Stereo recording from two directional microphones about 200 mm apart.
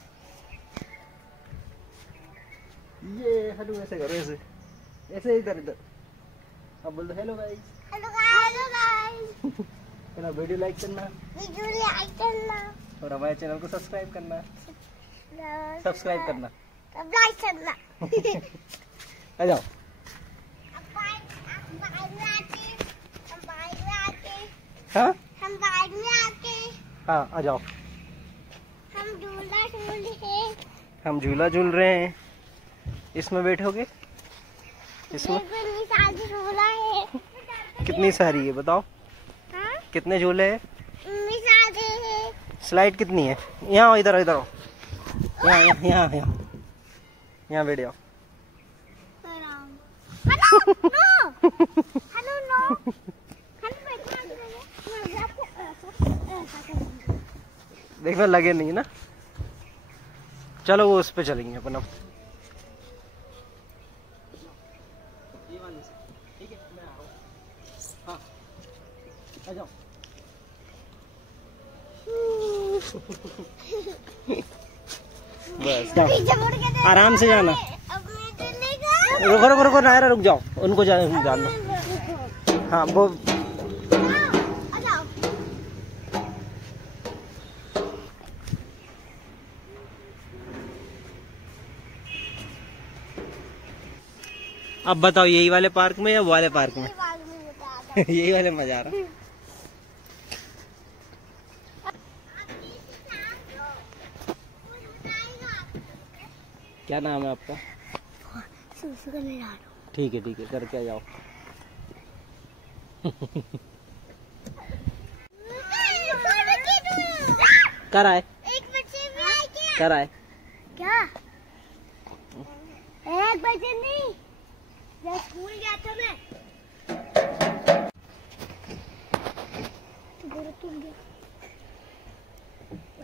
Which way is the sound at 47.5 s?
5° right (ahead or behind).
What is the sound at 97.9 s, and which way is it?
Speech, 45° left (ahead or behind).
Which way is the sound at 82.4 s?
15° left (ahead or behind).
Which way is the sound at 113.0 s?
25° right (ahead or behind).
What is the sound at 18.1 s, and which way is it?
Speech, 40° left (ahead or behind).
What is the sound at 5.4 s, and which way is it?
Speech, 5° right (ahead or behind).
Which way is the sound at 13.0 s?
10° right (ahead or behind).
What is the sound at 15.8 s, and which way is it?
Speech, 15° right (ahead or behind).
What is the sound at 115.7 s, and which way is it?
Cat, 55° left (ahead or behind).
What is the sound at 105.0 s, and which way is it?
Children playing, 55° left (ahead or behind).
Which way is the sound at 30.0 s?
50° left (ahead or behind).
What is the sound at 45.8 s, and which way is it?
Speech, 45° right (ahead or behind).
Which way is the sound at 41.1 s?
65° left (ahead or behind).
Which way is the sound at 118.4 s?
60° left (ahead or behind).